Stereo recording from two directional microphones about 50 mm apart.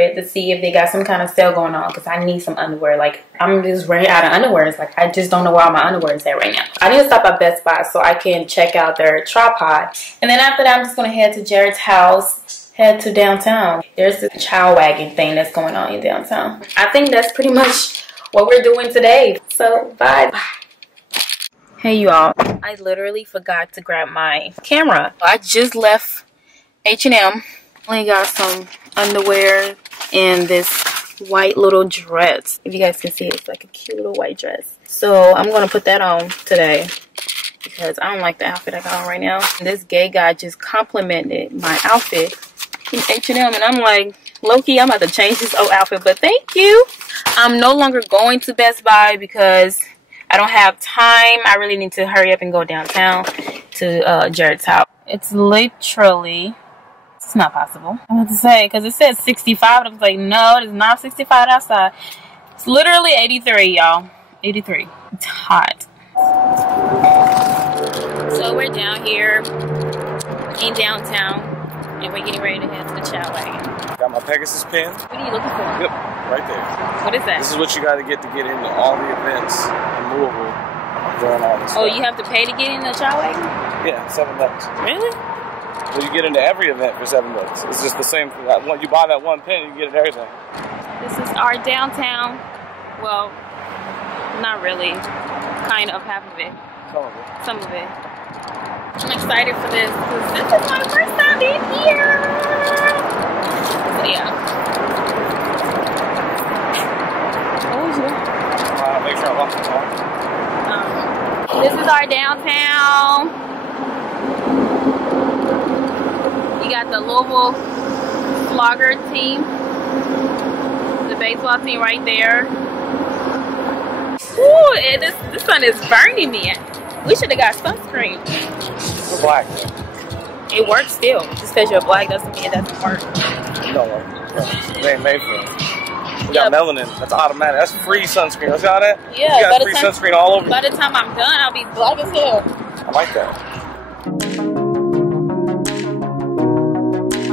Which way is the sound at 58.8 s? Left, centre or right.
Centre.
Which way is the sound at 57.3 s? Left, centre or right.
Right.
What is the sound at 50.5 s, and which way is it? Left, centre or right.
A woman's voice, centre.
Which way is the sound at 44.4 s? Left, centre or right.
Centre.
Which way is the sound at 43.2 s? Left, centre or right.
Right.